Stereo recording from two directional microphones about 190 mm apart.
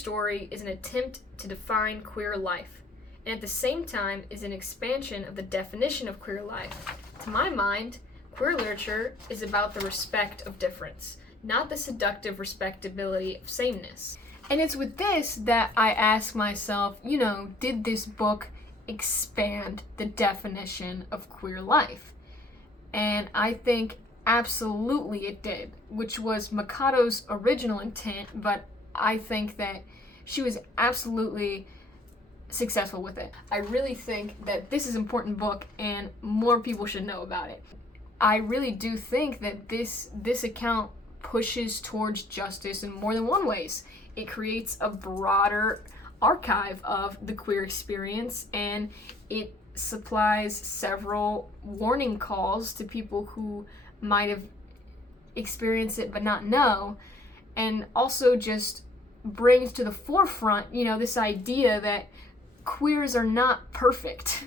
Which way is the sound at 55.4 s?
10° left (ahead or behind).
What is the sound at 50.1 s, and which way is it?
A woman's voice, 10° left (ahead or behind).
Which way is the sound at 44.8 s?
10° left (ahead or behind).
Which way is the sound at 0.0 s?
5° left (ahead or behind).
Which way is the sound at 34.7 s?
15° left (ahead or behind).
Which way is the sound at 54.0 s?
15° left (ahead or behind).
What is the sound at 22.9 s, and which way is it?
A woman's voice, 15° left (ahead or behind).